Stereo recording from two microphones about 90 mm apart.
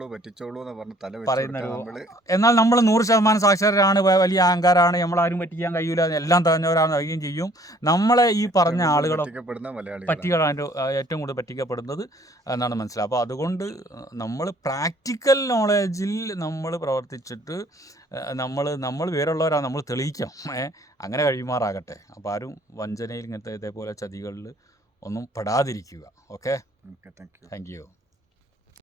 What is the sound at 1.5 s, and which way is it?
A man's voice, 30° left (ahead or behind).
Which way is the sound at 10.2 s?
35° left (ahead or behind).